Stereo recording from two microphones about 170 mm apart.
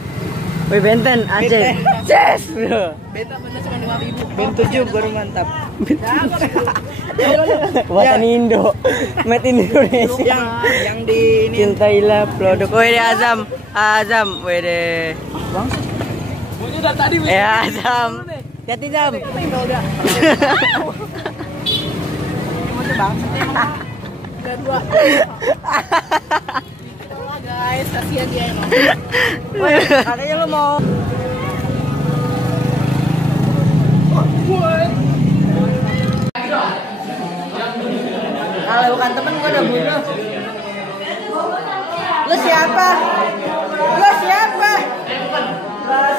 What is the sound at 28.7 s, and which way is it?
Speech, 5° left (ahead or behind).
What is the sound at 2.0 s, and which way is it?
Speech, 10° right (ahead or behind).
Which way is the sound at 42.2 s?
15° right (ahead or behind).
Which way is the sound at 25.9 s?
Centre (ahead or behind).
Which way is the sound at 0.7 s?
20° right (ahead or behind).